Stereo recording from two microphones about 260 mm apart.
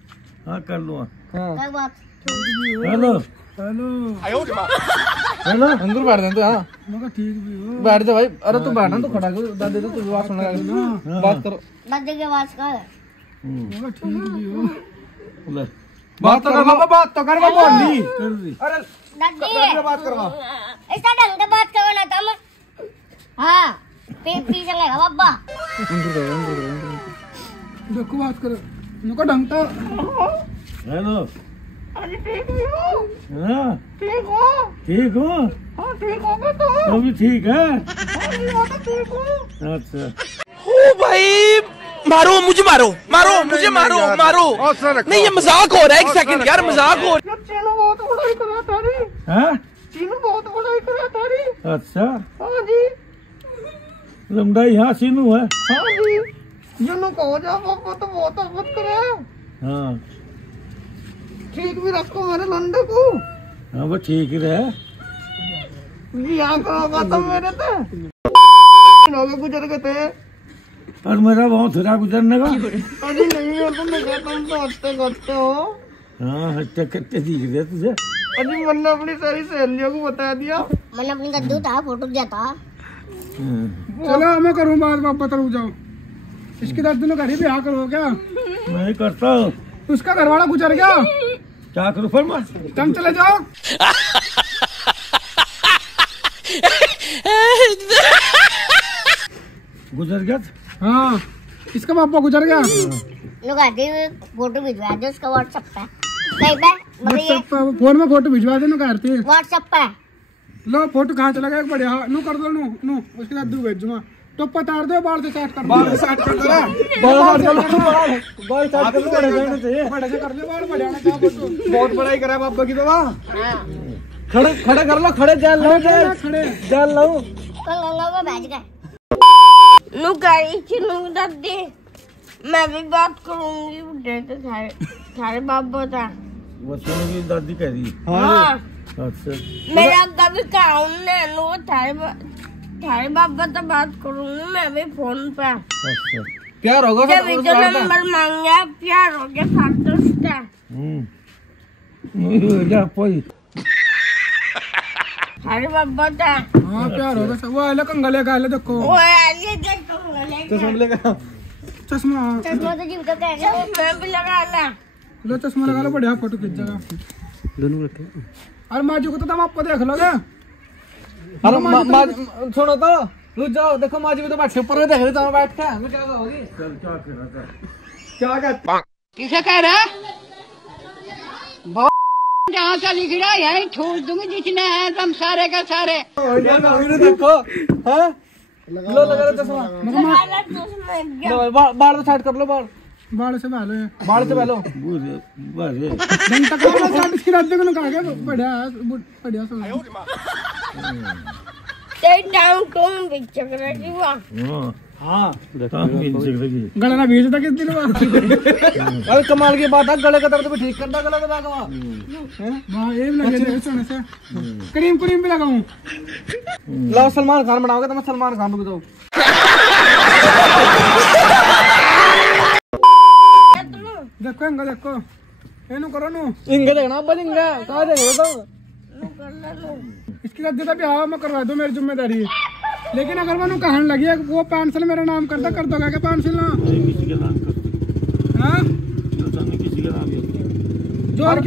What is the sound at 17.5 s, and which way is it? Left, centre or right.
Speech, right.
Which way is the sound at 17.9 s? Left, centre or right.
Centre.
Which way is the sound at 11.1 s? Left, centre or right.
Right.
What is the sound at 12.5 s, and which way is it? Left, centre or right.
Speech, right.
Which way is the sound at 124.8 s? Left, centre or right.
Centre.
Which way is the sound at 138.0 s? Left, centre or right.
Right.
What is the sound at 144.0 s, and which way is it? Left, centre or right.
Speech, centre.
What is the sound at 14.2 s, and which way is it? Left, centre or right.
Speech, centre.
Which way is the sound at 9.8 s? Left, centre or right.
Right.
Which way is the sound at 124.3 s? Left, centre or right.
Right.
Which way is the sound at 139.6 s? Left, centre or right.
Right.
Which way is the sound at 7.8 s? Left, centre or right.
Right.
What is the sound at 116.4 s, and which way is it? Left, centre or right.
A man's voice, centre.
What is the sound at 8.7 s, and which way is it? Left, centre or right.
Speech, centre.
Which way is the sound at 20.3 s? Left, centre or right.
Right.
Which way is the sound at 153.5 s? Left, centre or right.
Centre.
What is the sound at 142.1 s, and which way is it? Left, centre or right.
Music, right.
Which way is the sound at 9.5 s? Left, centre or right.
Centre.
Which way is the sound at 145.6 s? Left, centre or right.
Centre.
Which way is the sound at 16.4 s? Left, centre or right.
Centre.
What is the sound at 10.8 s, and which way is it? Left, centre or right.
Speech, centre.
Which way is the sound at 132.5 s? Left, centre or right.
Centre.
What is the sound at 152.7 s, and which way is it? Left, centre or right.
Speech, centre.